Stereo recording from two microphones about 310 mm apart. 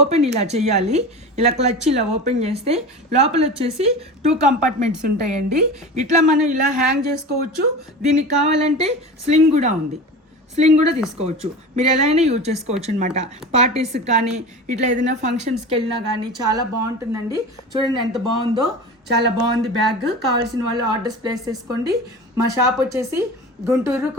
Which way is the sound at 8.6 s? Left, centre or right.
Right.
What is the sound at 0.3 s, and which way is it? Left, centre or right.
A woman's voice, right.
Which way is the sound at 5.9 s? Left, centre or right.
Right.